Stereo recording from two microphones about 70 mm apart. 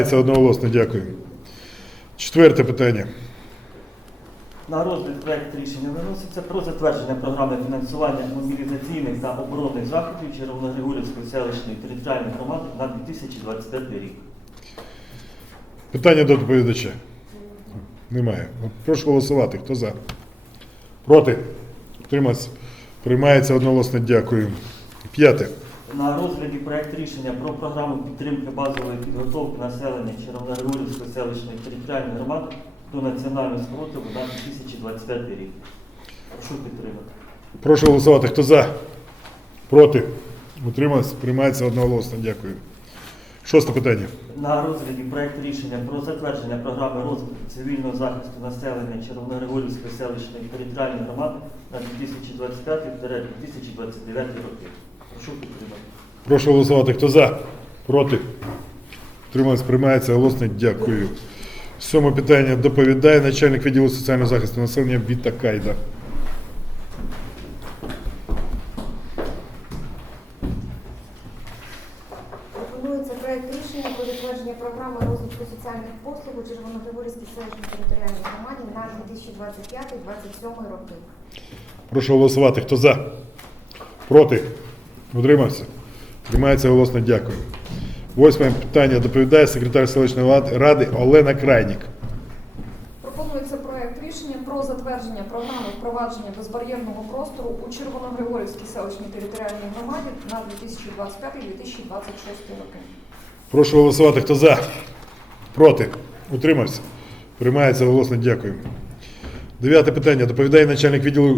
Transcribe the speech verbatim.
Це одноголосно, дякую. Четверте питання. На розгляд проект рішення виноситься про затвердження програми фінансування мобілізаційних та оборонних заходів Червоногригорівської селищної територіальної громади на дві тисячі двадцять п'ятий рік. Питання до доповідача? Немає. Прошу голосувати. Хто за? Проти? Утримався? Приймається одноголосно. Дякую. П'яте. На розгляді проект рішення про програму підтримки базової підготовки населення Червоногригорівської селищної територіальної громади до національного спротиву на дві тисячі двадцять п'ятий рік. Прошу підтримати. Прошу голосувати. Хто за? Проти? Утримався? Приймається одноголосно. Дякую. Шосте питання. На розгляді проект рішення про затвердження програми розвитку цивільного захисту населення Червоногригорівської селищної територіальної громади на дві тисячі двадцять п'ятий - дві тисячі двадцять дев'ятий роки. Прошу підтримати. Прошу голосувати. Хто за? Проти? Утримався? Приймається голосно. Дякую. Сьоме питання доповідає начальник відділу соціального захисту населення Віта Кайда. Пропонується проект рішення про затвердження програми розвитку соціальних послуг у Червоногригорівській селищній територіальній громаді на дві тисячі двадцять п'ятий - двадцять сьомий роки. Прошу голосувати. Хто за? Проти? Утримався? Приймається голосно. Дякую. Восьме питання доповідає секретар селищної ради Олена Крайнік. Пропонується проект рішення про затвердження програми впровадження безбар'єрного простору у Червоногригорівській селищній територіальній громаді на дві тисячі двадцять п'ятий - дві тисячі двадцять шостий роки. Прошу голосувати. Хто за? Проти? Утримався? Приймається голосно. Дякую. Дев'яте питання доповідає начальник відділу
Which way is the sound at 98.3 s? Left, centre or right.
Left.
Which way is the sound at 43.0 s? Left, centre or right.
Centre.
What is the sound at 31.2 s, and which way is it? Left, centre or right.
A man's voice, left.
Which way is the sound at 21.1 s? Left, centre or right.
Left.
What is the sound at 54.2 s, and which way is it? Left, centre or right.
A man's voice, left.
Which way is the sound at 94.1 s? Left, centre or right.
Left.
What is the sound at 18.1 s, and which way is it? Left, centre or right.
Speech, centre.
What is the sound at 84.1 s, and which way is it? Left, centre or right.
A man's voice, centre.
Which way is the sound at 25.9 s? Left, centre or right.
Left.